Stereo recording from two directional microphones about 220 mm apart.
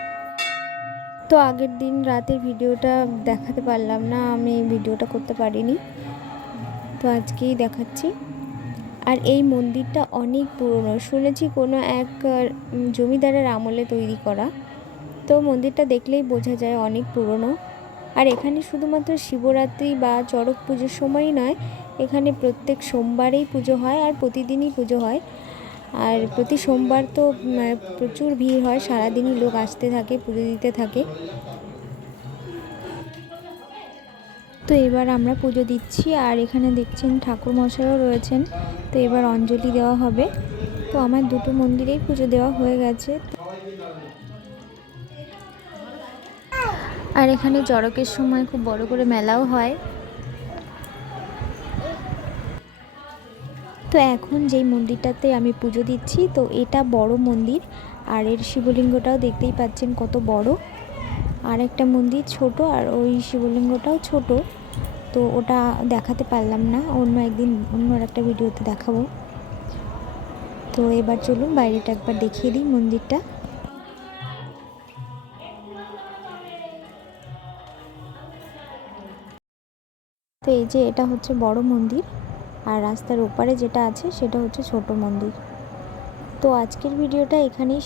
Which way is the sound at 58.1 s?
45° left (ahead or behind).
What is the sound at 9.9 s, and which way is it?
Speech, 35° left (ahead or behind).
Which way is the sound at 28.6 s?
40° left (ahead or behind).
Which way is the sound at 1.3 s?
45° left (ahead or behind).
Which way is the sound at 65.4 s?
40° left (ahead or behind).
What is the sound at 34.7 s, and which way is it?
A woman's voice, 45° left (ahead or behind).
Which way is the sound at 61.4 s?
45° left (ahead or behind).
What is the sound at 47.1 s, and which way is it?
A woman's voice, 45° left (ahead or behind).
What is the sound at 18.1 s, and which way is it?
Speech, 45° left (ahead or behind).